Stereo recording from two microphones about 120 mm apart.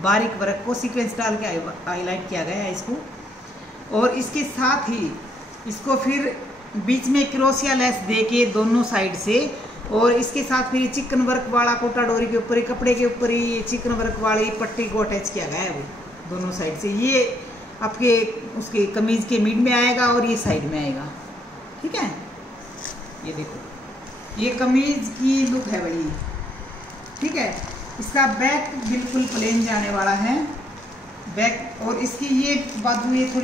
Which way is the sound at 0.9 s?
5° right (ahead or behind).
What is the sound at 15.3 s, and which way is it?
A man's voice, 25° left (ahead or behind).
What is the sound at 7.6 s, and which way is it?
A woman's voice, centre (ahead or behind).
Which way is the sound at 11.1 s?
20° left (ahead or behind).